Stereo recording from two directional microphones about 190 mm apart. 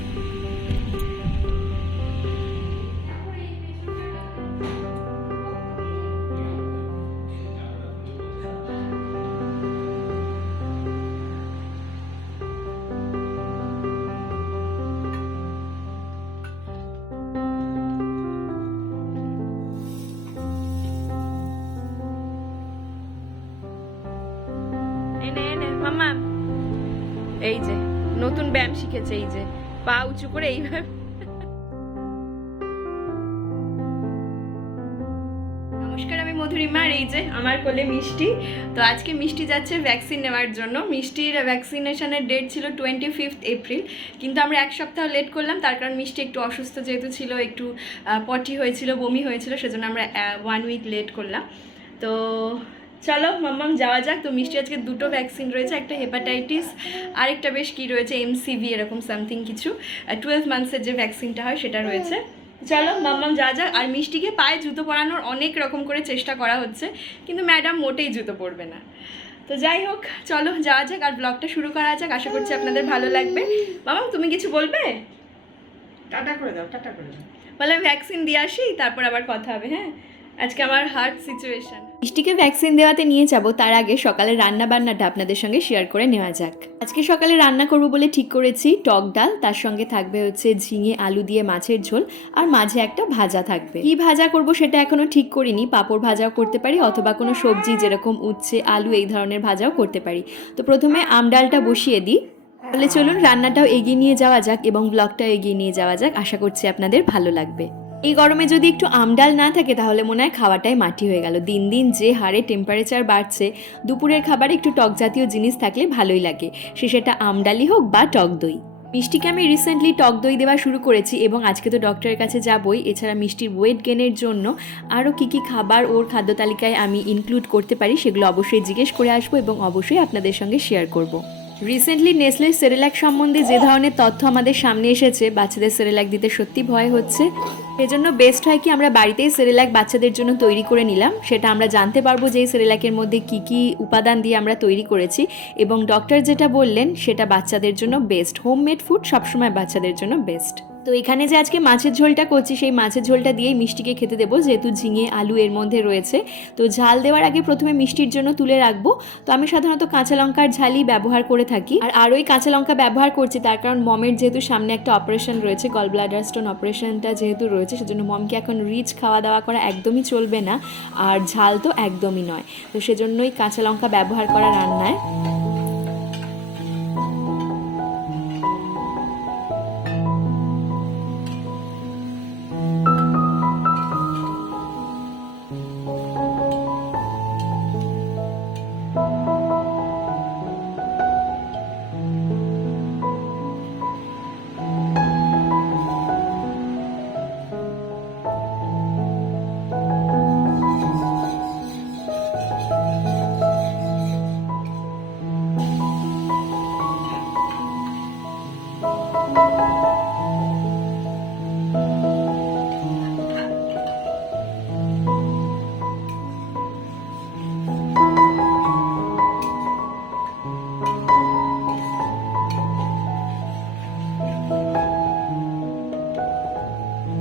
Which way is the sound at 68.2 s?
5° left (ahead or behind).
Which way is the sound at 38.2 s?
Centre (ahead or behind).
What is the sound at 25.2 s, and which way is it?
Music, 5° left (ahead or behind).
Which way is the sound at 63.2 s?
Centre (ahead or behind).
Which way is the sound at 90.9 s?
40° left (ahead or behind).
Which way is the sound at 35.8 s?
5° left (ahead or behind).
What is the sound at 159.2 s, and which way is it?
A woman's voice, 40° left (ahead or behind).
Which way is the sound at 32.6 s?
Centre (ahead or behind).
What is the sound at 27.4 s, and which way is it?
A woman's voice, centre (ahead or behind).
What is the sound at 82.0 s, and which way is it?
A woman's voice, 40° left (ahead or behind).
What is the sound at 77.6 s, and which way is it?
A woman's voice, 5° left (ahead or behind).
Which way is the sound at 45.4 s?
Centre (ahead or behind).